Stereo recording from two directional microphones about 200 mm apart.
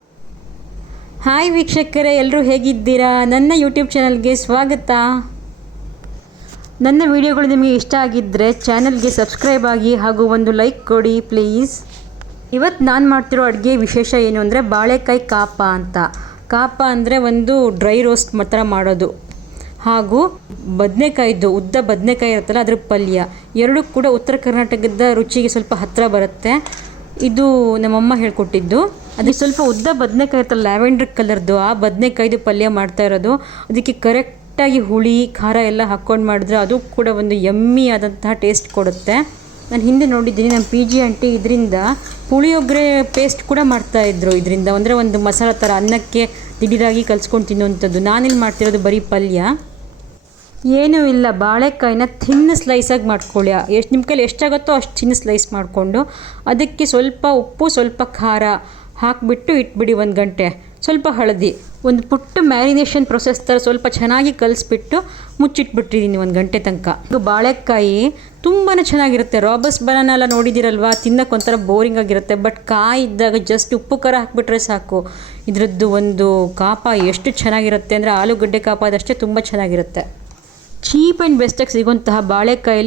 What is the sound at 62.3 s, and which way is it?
A woman's voice, 20° right (ahead or behind).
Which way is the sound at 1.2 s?
30° right (ahead or behind).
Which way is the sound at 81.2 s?
30° right (ahead or behind).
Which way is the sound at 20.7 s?
30° right (ahead or behind).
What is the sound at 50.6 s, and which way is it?
A woman's voice, 20° right (ahead or behind).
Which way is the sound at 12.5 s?
15° right (ahead or behind).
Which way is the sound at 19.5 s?
30° right (ahead or behind).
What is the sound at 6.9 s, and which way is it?
Speech, 20° right (ahead or behind).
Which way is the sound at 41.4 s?
25° right (ahead or behind).